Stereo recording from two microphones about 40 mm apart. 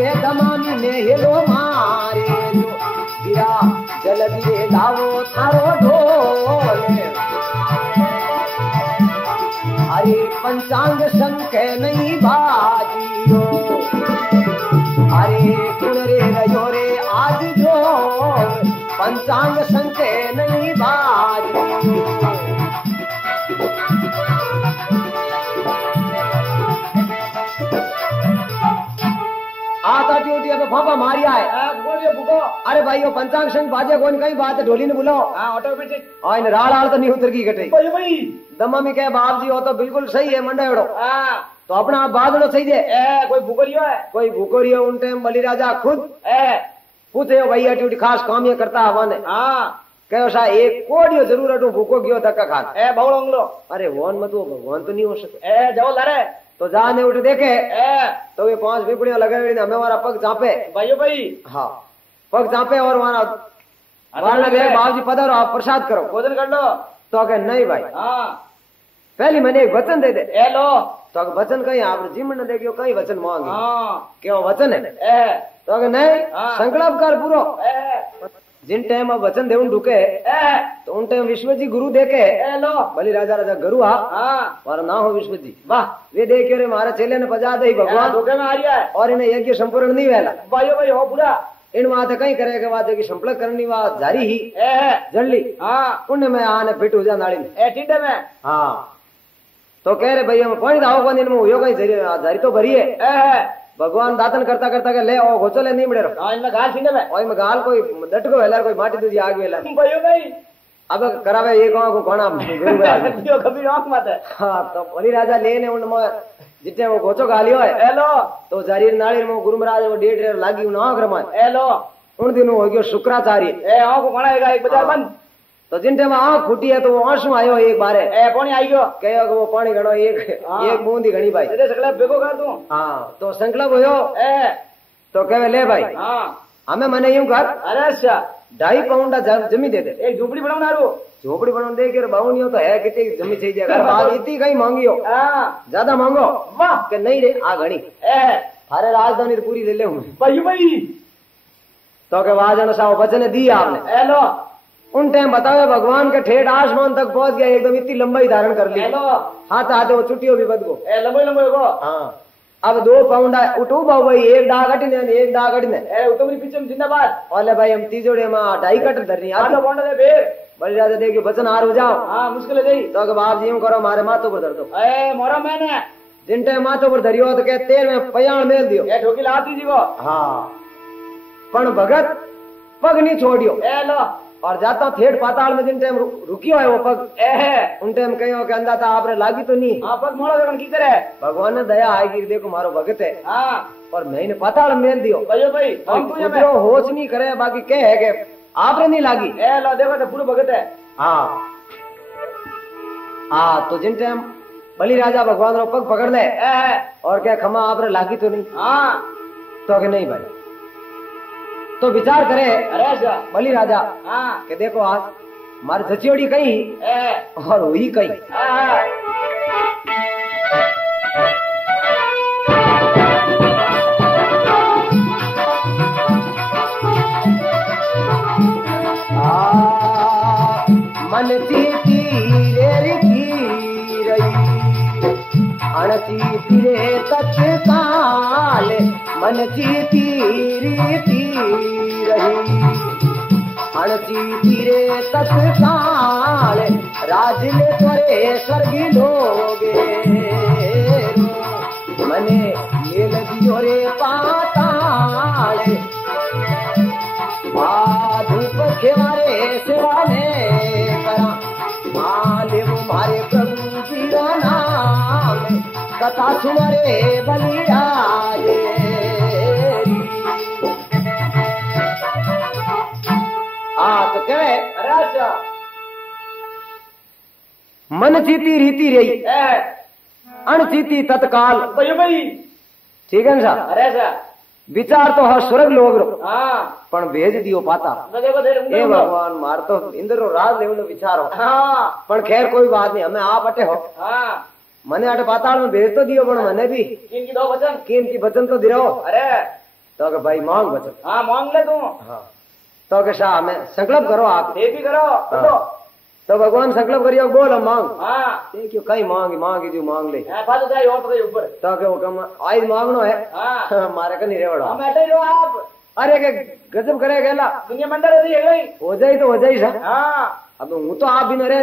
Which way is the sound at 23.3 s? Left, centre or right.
Left.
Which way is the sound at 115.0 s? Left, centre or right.
Left.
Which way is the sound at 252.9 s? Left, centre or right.
Left.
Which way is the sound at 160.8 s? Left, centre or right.
Left.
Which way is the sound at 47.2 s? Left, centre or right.
Left.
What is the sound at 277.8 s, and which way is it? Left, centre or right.
A man's voice, left.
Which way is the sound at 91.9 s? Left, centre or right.
Left.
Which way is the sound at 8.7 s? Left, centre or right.
Left.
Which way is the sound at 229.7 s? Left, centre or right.
Left.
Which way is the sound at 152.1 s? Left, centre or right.
Left.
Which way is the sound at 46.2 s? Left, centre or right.
Left.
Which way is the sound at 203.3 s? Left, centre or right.
Left.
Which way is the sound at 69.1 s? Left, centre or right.
Left.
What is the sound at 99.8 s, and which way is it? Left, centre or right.
A man's voice, left.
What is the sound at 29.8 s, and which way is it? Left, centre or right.
A man's voice, left.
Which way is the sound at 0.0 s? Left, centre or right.
Left.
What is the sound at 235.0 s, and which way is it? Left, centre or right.
Music, left.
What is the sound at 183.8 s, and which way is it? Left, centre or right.
A man's voice, left.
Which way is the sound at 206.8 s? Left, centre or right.
Left.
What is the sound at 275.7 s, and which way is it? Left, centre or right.
Wind instrument, left.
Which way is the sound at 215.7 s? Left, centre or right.
Left.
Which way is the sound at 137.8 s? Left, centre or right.
Left.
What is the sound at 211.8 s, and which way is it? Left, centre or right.
Speech, left.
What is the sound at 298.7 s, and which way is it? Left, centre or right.
A man's voice, left.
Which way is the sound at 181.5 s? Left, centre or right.
Left.